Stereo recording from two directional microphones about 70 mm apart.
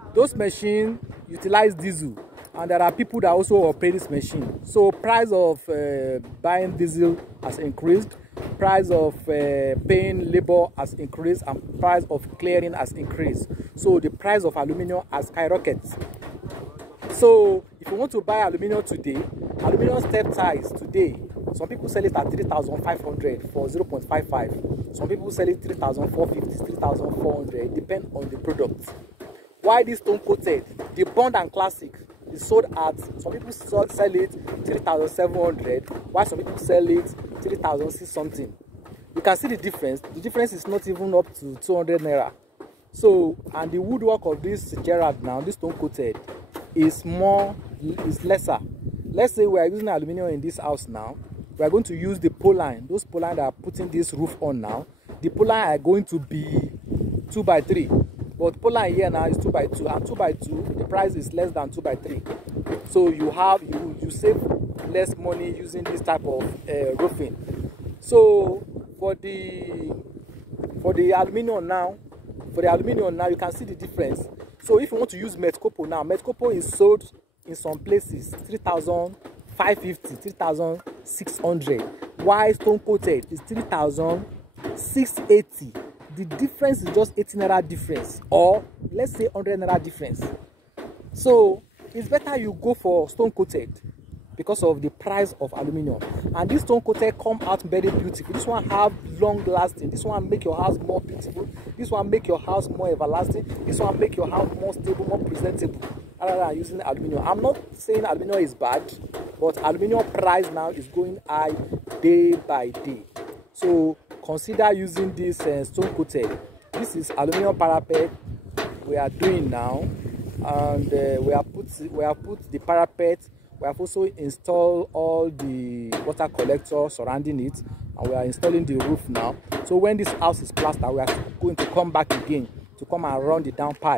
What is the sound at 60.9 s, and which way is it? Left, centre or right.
Speech, right.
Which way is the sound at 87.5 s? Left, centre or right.
Right.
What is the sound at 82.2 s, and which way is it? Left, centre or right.
Speech, right.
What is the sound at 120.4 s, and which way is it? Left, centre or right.
Speech, right.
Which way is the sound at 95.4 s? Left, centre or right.
Right.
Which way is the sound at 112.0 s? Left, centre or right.
Right.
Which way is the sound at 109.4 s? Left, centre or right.
Right.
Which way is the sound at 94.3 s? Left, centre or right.
Right.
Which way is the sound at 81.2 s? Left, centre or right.
Right.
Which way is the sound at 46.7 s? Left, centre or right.
Right.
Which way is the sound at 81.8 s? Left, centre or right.
Right.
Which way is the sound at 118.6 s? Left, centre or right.
Centre.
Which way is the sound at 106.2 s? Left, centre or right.
Right.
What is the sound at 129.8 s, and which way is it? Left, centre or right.
Speech, right.